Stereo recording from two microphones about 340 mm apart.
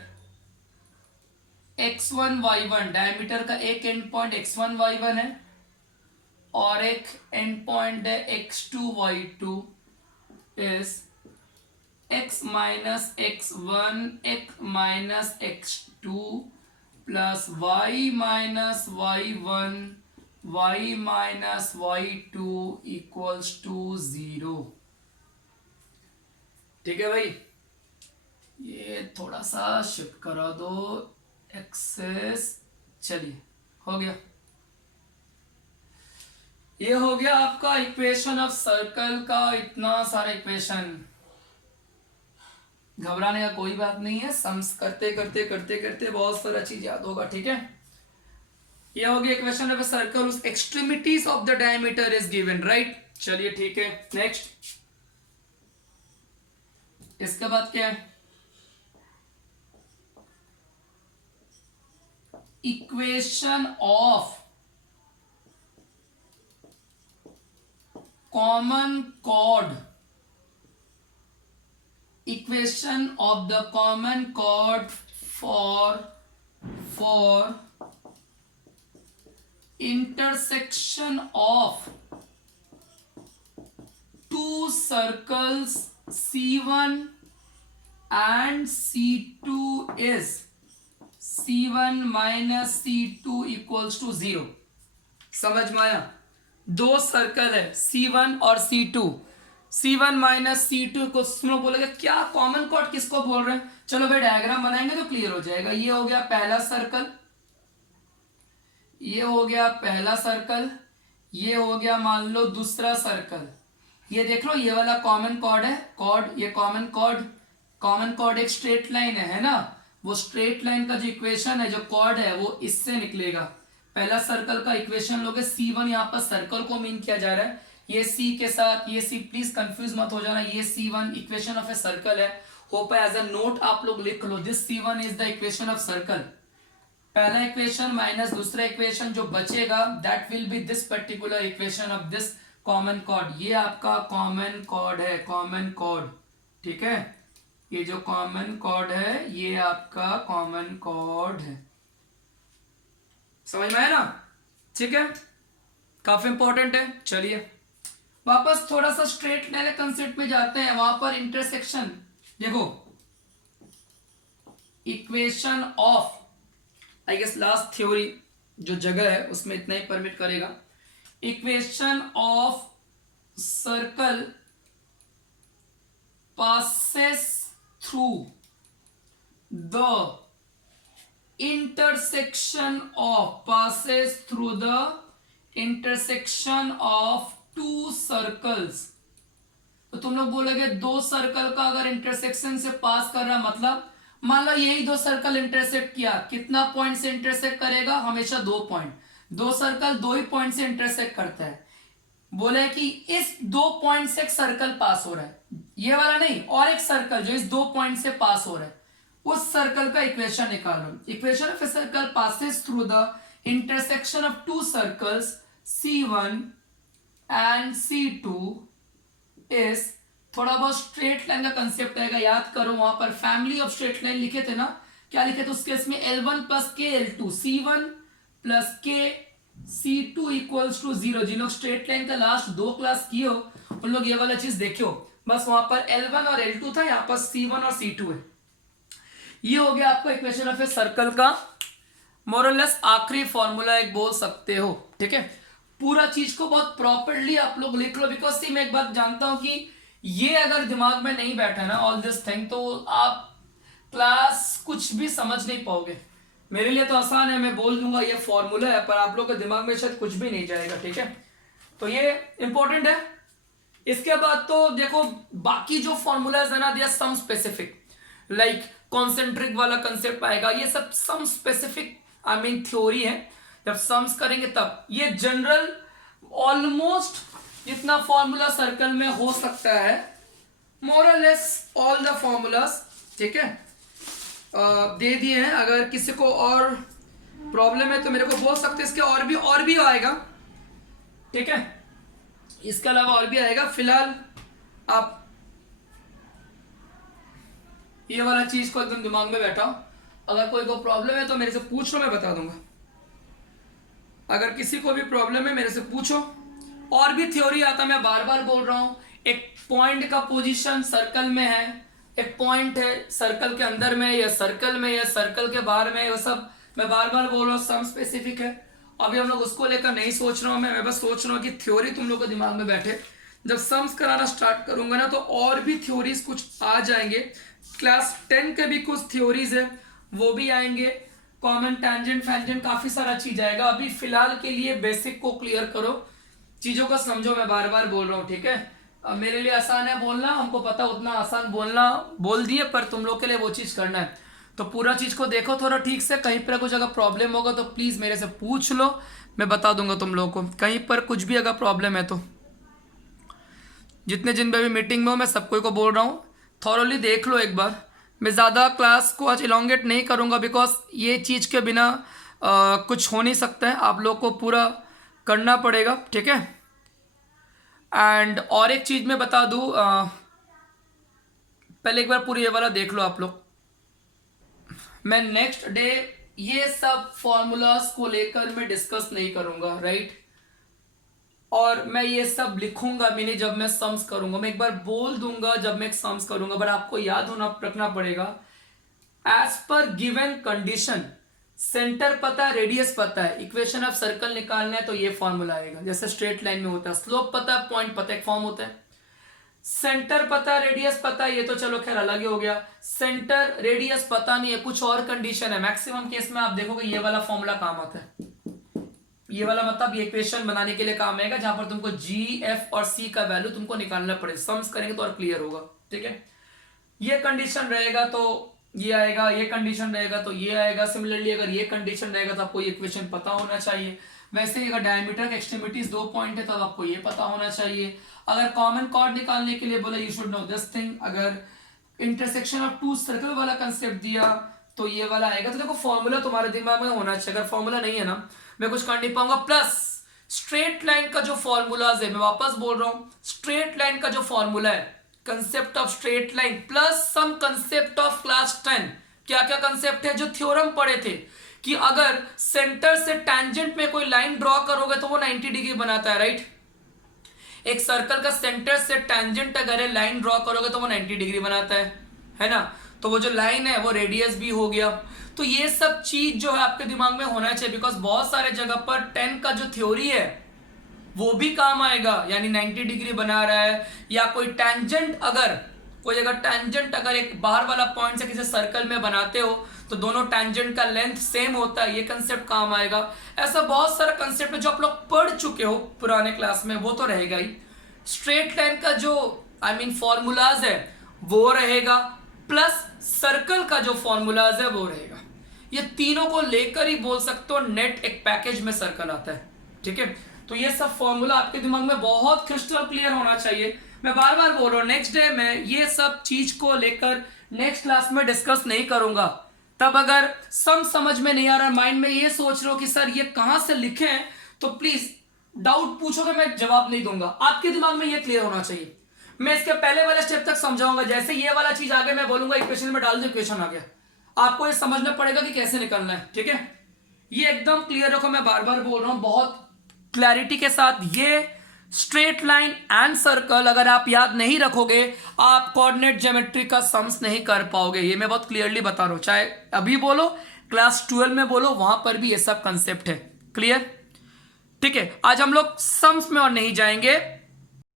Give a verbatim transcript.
X one Y one, diameter का एक and point x one Y one है और एक एंड पॉइंट है x to Y to, is x minus x one x minus x two plus y minus Y one y minus Y two equals to zero. ठीक है भाई, ये थोड़ा सा शिफ्ट करा दो एक्सेस। चलिए हो गया, ये हो गया आपका इक्वेशन ऑफ सर्कल का इतना सारा इक्वेशन। घबराने का कोई बात नहीं है, सम्स करते करते करते करते बहुत सारा चीज याद होगा। ठीक है, ये हो गया इक्वेशन ऑफ अ सर्कल, उस extremities of the diameter is given, right. चलिए ठीक है, नेक्स्ट इसके बाद क्या है, equation of common chord, equation of the common chord for for intersection of two circles C one and C two is C one minus C two equals to zero। समझ में आया? दो सर्कल है C one और C two, C one minus C two को तुम लोग बोलोगे क्या कॉमन कॉर्ड किसको बोल रहे हैं? चलो भाई डायग्राम बनाएंगे तो क्लियर हो जाएगा। ये हो गया पहला सर्कल, ये हो गया पहला सर्कल, ये हो गया मान लो दूसरा सर्कल। ये देख लो ये वाला कॉमन कॉर्ड है, कॉर्ड ये कॉमन कॉर्ड, कॉमन कॉर्ड एक स्ट्रेट लाइन है, है ना। वो स्ट्रेट लाइन का जो इक्वेशन है, जो कॉर्ड है वो इससे निकलेगा। पहला सर्कल का इक्वेशन लोगे सी वन, यहाँ पर सर्कल को मीन किया जा रहा है, ये सी के साथ ये सी, प्लीज कंफ्यूज मत हो जाना। ये सी one equation of a circle है, होप एज अ नोट आप लोग लिख लो, this C one is the equation of circle. पहला इक्वेशन माइनस दूसरा इक्वेशन जो बचेगा that will be this particular equation of this common chord. ये आपका कॉमन कॉर्ड है, कॉमन कॉर्ड। ठीक है, ये जो कॉमन कॉर्ड है ये आपका कॉमन कॉर्ड है। समझ में आया ना? ठीक है, काफी इंपॉर्टेंट है। चलिए वापस थोड़ा सा स्ट्रेट लाइन कंसेप्ट में जाते हैं। वहां पर इंटरसेक्शन देखो, equation of I guess last theory जो जगह है उसमें इतना ही परमिट करेगा। Equation of circle passes through the intersection of passes through the intersection of two circles। तो तुम लोग बोलोगे दो सर्कल का अगर इंटरसेक्शन से पास कर रहा, मतलब मान लो यही दो सर्कल इंटरसेक्ट किया, कितना पॉइंट से इंटरसेक्ट करेगा? हमेशा दो पॉइंट। दो सर्कल दो ही पॉइंट से इंटरसेक्ट करता है। बोले कि इस दो पॉइंट से एक सर्कल पास हो रहा है, ये वाला नहीं, और एक सर्कल जो इस दो पॉइंट से पास हो रहा है, उस सर्कल का इक्वेशन निकालो। Equation of a circle passes through the intersection of to circles C one and C two is, थोड़ा बहुत स्ट्रेट लाइन का कंसेप्ट आएगा, याद करो। वहां पर फैमिली ऑफ स्ट्रेट लाइन लिखे थे ना, क्या लिखे थे उस केस में? एल वन प्लस के एल टू, सी वन प्लस के सी टू इक्वल्स टू जीरो। जिन लोग स्ट्रेट लाइन का लास्ट दो क्लास किए हो उन लोग ये वाला चीज देखियो। बस वहां पर एल वन और एल टू था, यहाँ पर सी वन और सी टू है। ये हो गया आपका इक्वेशन ऑफ ए सर्कल का मोरलेस आखिरी फॉर्मूला एक बोल सकते हो। ठीक है, पूरा चीज को बहुत प्रॉपरली आप लोग लिख लो, बिकॉज सी मैं एक बात जानता हूं कि ये अगर दिमाग में नहीं बैठा ना ऑल दिस थिंग, तो आप क्लास कुछ भी समझ नहीं पाओगे। मेरे लिए तो आसान है, मैं बोल दूंगा ये फॉर्मूला है, पर आप लोग के दिमाग में शायद कुछ भी नहीं जाएगा। ठीक है, तो ये इंपॉर्टेंट है। इसके बाद तो देखो बाकी जो फॉर्मूलाज है ना, they are some specific, like concentric वाला कंसेप्ट आएगा, ये सब some specific I mean theory है। जब सम्स करेंगे तब ये जनरल ऑलमोस्ट जितना फॉर्मूला सर्कल में हो सकता है, मोर और लेस ऑल द फॉर्मूलाज, ठीक है, दे दिए हैं। अगर किसी को और प्रॉब्लम है तो मेरे को बोल सकते हैं, इसके और भी और भी आएगा। ठीक है, इसके अलावा और भी आएगा। फिलहाल आप ये वाला चीज को एकदम दिमाग में बैठाओ, अगर कोई को प्रॉब्लम है तो मेरे से पूछ लो, मैं बता दूंगा। अगर किसी को भी प्रॉब्लम है मेरे से पूछो। और भी थ्योरी आता, मैं बार बार बोल रहा हूं, एक पॉइंट का पोजीशन सर्कल में है, एक पॉइंट है सर्कल के अंदर में या सर्कल में या सर्कल के बाहर में, वो सब मैं बार बार बोल रहा हूँ, सम स्पेसिफिक है। अभी हम लोग उसको लेकर नहीं सोच रहा हूँ मैं मैं बस सोच रहा हूँ कि थ्योरी तुम लोग को दिमाग में बैठे। जब सम्स कराना स्टार्ट करूंगा ना तो और भी थ्योरीज कुछ आ जाएंगे। क्लास टेन के भी कुछ थ्योरीज है वो भी आएंगे, कॉमन टेंजेंट फैंजेंट काफी सारा चीज आएगा। अभी फिलहाल के लिए बेसिक को क्लियर करो, चीजों को समझो, मैं बार बार बोल रहा हूँ, ठीक है। अब मेरे लिए आसान है बोलना, हमको पता उतना आसान बोलना बोल दिए, पर तुम लोग के लिए वो चीज करना है। तो पूरा चीज को देखो थोड़ा ठीक से, कहीं पर कुछ अगर प्रॉब्लम होगा तो प्लीज मेरे से पूछ लो, मैं बता दूंगा तुम लोगों को। कहीं पर कुछ भी अगर प्रॉब्लम है तो जितने जिन पे भी मीटिंग में हो मैं सबको को बोल रहा हूँ, थॉरली देख लो एक बार। मैं ज़्यादा क्लास को आज इलोंगेट नहीं करूँगा, बिकॉज ये चीज़ के बिना आ, कुछ हो नहीं सकता है, आप लोग को पूरा करना पड़ेगा, ठीक है। एंड और एक चीज़ मैं बता दूँ, पहले एक बार पूरी ये वाला देख लो आप लोग। मैं नेक्स्ट डे ये सब फॉर्मूलाज को लेकर मैं डिस्कस नहीं करूँगा, राइट। और मैं ये सब लिखूंगा मैंने जब मैं सम्स करूंगा, मैं एक बार बोल दूंगा जब मैं सम्स करूंगा, बट आपको याद होना रखना पड़ेगा as per given condition. Centre पता है, रेडियस पता है, इक्वेशन ऑफ सर्कल निकालना है तो ये फॉर्मूला आएगा, जैसे स्ट्रेट लाइन में होता है। स्लोप पता है, पॉइंट पता है, एक फॉर्म होता है। सेंटर पता है, रेडियस पता है, ये तो चलो खैर अलग ही हो गया। सेंटर रेडियस पता नहीं है, कुछ और कंडीशन है, मैक्सिमम केस में आप देखोगे ये वाला फॉर्मूला काम आता है। ये वाला मतलब ये इक्वेशन बनाने के लिए काम आएगा, जहां पर तुमको जी, एफ और सी का वैल्यू तुमको निकालना पड़ेगा। सम्स करेंगे तो और क्लियर होगा, ठीक है। ये कंडीशन रहेगा तो ये आएगा, ये कंडीशन रहेगा तो ये आएगा। सिमिलरली अगर ये कंडीशन रहेगा तो आपको ये इक्वेशन पता होना चाहिए। वैसे ही अगर डायमीटर के एक्सट्रीमिटीज दो पॉइंट है तो आपको ये पता होना चाहिए। अगर कॉमन कॉर्ड निकालने के लिए बोला, you should know this thing. अगर इंटरसेक्शन ऑफ टू सर्कल वाला कंसेप्ट दिया तो ये वाला आएगा। तो देखो फॉर्मूला तुम्हारे दिमाग में होना चाहिए, अगर फॉर्मूला नहीं है ना मैं कुछ कर नहीं पाऊंगा। प्लस स्ट्रेट लाइन का जो फॉर्मूलाज है, मैं वापस बोल रहा हूं, स्ट्रेट लाइन का जो फॉर्मूला है, concept of straight line plus some concept of class ten. क्या क्या कंसेप्ट है जो थ्योरम पढ़े थे कि अगर सेंटर से टैंजेंट में कोई लाइन ड्रॉ करोगे तो वो नाइंटी डिग्री बनाता है, राइट। एक सर्कल का सेंटर से टैंजेंट अगर लाइन ड्रॉ करोगे तो वो नाइंटी डिग्री बनाता है, है ना। तो वो जो लाइन है वो रेडियस भी हो गया। तो ये सब चीज जो है आपके दिमाग में होना चाहिए, बिकॉज बहुत सारे जगह पर टेन का जो थ्योरी है वो भी काम आएगा, यानी नाइंटी डिग्री बना रहा है, या कोई टैंजेंट अगर कोई अगर टैंजेंट अगर एक बाहर वाला पॉइंट से किसी सर्कल में बनाते हो तो दोनों टैंजेंट का लेंथ सेम होता है, ये कंसेप्ट काम आएगा। ऐसा बहुत सारा कंसेप्ट है जो आप लोग पढ़ चुके हो पुराने क्लास में, वो तो रहेगा ही। स्ट्रेट लाइन का जो आई मीन फॉर्मूलाज है वो रहेगा, प्लस सर्कल का जो फॉर्मूलाज है वो रहेगा। ये तीनों को लेकर ही बोल सकते हो नेट एक पैकेज में सर्कल आता है, ठीक है। तो ये सब फॉर्मूला आपके दिमाग में बहुत क्रिस्टल क्लियर होना चाहिए। मैं बार बार बोल रहा हूँ, नेक्स्ट डे मैं ये सब चीज को लेकर नेक्स्ट क्लास में डिस्कस नहीं करूंगा। तब अगर सम समझ में नहीं आ रहा, माइंड में ये सोच रहे हो कि सर ये कहां से लिखे हैं, तो प्लीज डाउट पूछोगे, मैं जवाब नहीं दूंगा। आपके दिमाग में ये क्लियर होना चाहिए। मैं इसके पहले वाले स्टेप तक समझाऊंगा, जैसे ये वाला चीज आगे मैं बोलूंगा इक्वेशन में डाल दो, इक्वेशन आ गया, आपको ये समझना पड़ेगा कि कैसे निकलना है, ठीक है। ये एकदम क्लियर रखो, मैं बार बार बोल रहा हूं बहुत क्लैरिटी के साथ। ये स्ट्रेट लाइन एंड सर्कल अगर आप याद नहीं रखोगे, आप कोऑर्डिनेट ज्योमेट्री का सम्स नहीं कर पाओगे। ये मैं बहुत क्लियरली बता रहा हूं, चाहे अभी बोलो क्लास ट्वेल्व में बोलो, वहां पर भी ये सब कंसेप्ट है। क्लियर, ठीक है। आज हम लोग सम्स में और नहीं जाएंगे,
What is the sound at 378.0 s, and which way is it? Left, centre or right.
Speech, left.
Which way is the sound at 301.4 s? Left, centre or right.
Left.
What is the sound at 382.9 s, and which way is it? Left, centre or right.
Speech, centre.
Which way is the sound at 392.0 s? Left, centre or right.
Centre.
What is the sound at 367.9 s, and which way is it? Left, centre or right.
Speech, centre.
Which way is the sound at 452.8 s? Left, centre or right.
Centre.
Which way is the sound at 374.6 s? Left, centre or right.
Centre.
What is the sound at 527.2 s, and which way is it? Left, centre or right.
A man's voice, left.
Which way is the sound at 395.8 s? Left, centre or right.
Centre.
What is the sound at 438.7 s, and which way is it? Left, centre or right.
A woman's voice, centre.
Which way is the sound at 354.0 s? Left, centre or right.
Centre.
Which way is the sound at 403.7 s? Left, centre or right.
Centre.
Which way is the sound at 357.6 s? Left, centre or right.
Centre.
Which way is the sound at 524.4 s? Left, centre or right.
Centre.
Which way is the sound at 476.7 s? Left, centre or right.
Centre.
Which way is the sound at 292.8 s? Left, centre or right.
Left.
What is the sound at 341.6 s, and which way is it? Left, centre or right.
Speech, centre.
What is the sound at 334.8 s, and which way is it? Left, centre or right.
Speech, centre.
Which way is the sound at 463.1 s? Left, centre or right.
Centre.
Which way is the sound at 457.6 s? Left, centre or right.
Centre.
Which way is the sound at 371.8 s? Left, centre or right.
Centre.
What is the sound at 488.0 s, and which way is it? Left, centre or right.
Speech, centre.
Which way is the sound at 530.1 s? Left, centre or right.
Centre.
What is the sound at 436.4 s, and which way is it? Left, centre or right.
A man's voice, centre.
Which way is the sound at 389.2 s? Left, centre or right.
Centre.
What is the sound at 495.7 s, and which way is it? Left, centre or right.
Speech, centre.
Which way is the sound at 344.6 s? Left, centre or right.
Centre.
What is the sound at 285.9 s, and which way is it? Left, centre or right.
A man's voice, left.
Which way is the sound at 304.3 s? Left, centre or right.
Left.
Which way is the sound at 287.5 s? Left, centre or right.
Left.